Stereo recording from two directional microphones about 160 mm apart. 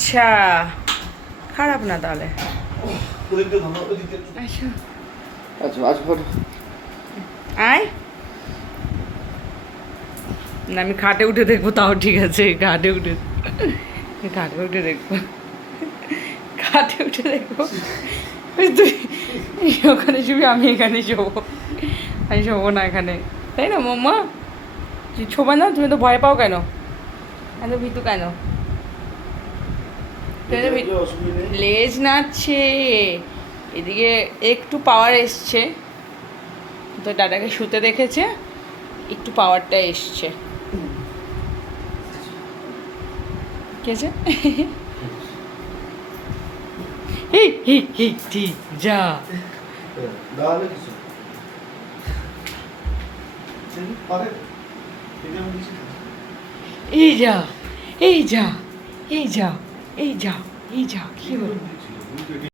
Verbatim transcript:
আচ্ছা খারাপ না তাহলে। আয় না আমি খাটে উঠে দেখবো তাও ঠিক আছে, খাটে উঠে খাটে উঠে দেখবো খাটে উঠে দেখবো তুই ওখানে শুবি আমি এখানে শোবো, আমি শোবো না এখানে তাই না মাম্মা? শোবা না? তুমি তো ভয় পাও কেন, এত ভীতু কেন? লেজ নাচছে এদিকে, একটু পাওয়ার এসছে তো দাদাকে শুতে দেখেছে, একটু পাওয়ারটা এসছে। কি আছে? ঠিক যা এই যা এই যা এই যা এই যা এই যা কি হলো?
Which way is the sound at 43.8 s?
40° left (ahead or behind).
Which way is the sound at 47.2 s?
15° left (ahead or behind).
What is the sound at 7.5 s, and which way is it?
Speech, centre (ahead or behind).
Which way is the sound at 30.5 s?
Centre (ahead or behind).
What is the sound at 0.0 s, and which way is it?
Speech, 10° left (ahead or behind).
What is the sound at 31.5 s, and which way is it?
A woman's voice, 15° left (ahead or behind).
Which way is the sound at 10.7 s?
10° left (ahead or behind).